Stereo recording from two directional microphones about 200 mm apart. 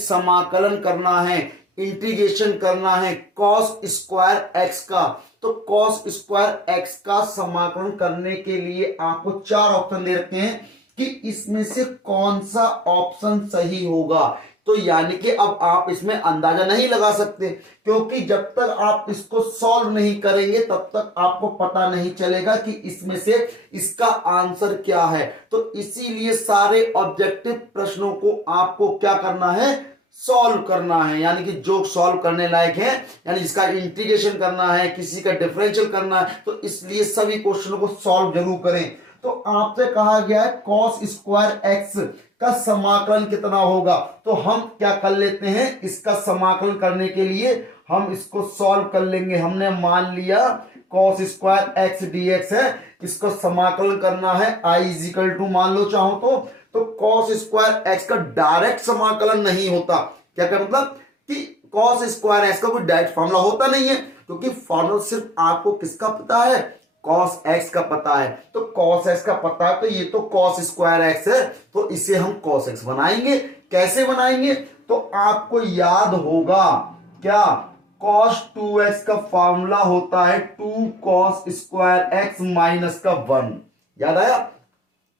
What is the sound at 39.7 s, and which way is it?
Speech, 20° right (ahead or behind).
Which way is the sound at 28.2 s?
20° right (ahead or behind).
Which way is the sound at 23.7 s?
25° right (ahead or behind).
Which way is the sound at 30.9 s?
25° right (ahead or behind).